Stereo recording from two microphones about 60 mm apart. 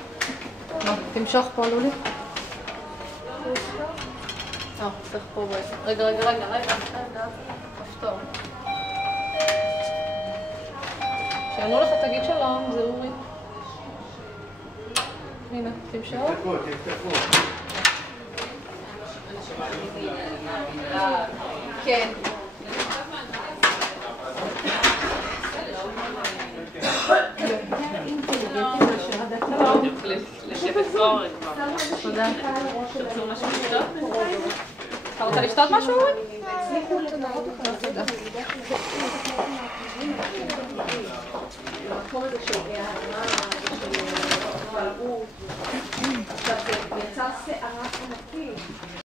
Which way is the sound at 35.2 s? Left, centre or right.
Left.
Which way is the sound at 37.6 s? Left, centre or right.
Centre.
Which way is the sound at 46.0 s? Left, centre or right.
Centre.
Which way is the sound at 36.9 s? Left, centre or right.
Centre.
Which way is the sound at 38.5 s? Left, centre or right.
Centre.